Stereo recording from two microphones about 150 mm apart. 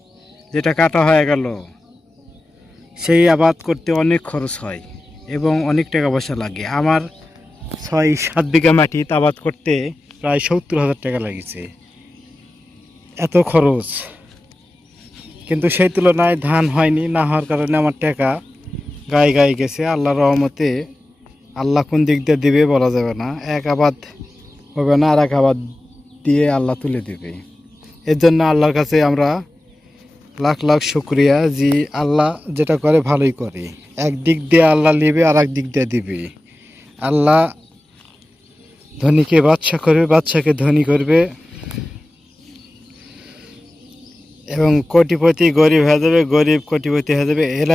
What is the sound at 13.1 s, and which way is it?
Speech, 15° right (ahead or behind).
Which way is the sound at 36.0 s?
10° right (ahead or behind).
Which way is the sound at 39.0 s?
5° right (ahead or behind).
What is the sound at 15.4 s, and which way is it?
Speech, 15° right (ahead or behind).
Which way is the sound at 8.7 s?
20° left (ahead or behind).